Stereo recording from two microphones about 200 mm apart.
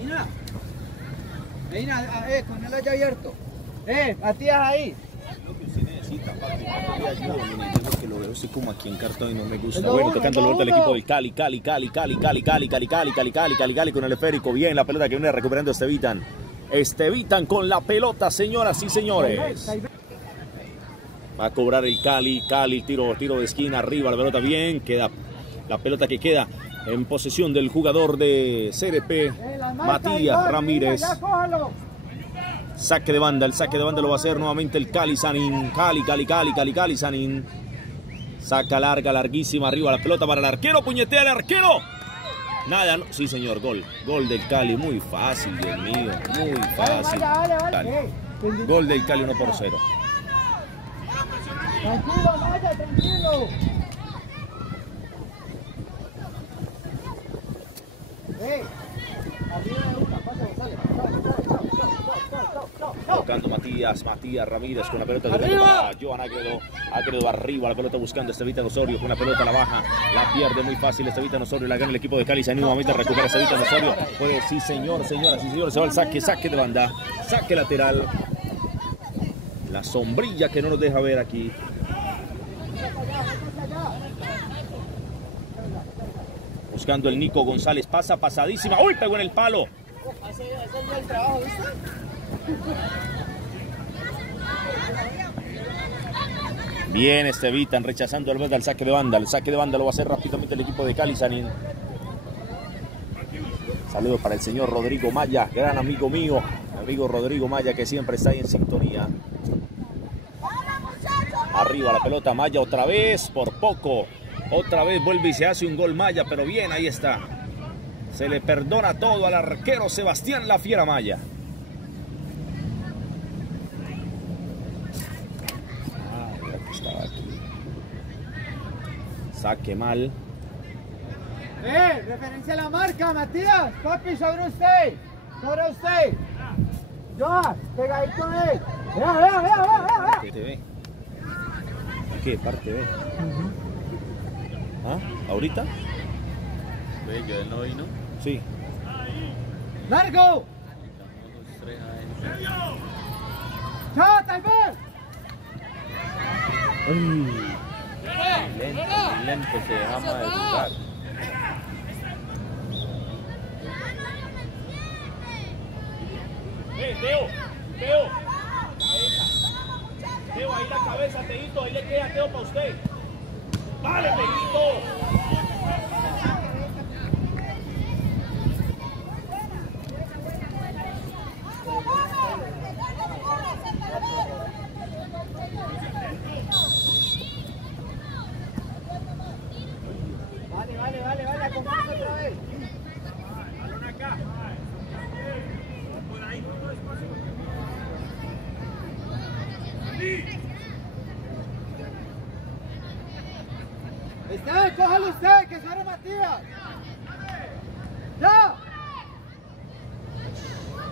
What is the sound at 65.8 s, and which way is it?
Speech, 35° right (ahead or behind).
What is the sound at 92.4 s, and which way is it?
Speech, 55° right (ahead or behind).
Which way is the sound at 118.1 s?
60° right (ahead or behind).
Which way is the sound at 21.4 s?
30° right (ahead or behind).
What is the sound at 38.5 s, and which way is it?
Speech, 20° right (ahead or behind).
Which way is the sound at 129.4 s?
50° right (ahead or behind).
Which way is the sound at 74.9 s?
35° right (ahead or behind).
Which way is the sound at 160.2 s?
25° left (ahead or behind).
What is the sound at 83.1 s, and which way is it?
Vehicle, 30° right (ahead or behind).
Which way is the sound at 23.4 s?
25° right (ahead or behind).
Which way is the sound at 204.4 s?
55° right (ahead or behind).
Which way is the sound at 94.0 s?
55° right (ahead or behind).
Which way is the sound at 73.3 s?
50° right (ahead or behind).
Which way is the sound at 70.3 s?
60° right (ahead or behind).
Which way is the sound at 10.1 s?
45° right (ahead or behind).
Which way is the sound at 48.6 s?
55° right (ahead or behind).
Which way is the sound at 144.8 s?
40° right (ahead or behind).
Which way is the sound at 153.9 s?
60° right (ahead or behind).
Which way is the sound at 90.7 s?
40° right (ahead or behind).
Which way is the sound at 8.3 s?
60° right (ahead or behind).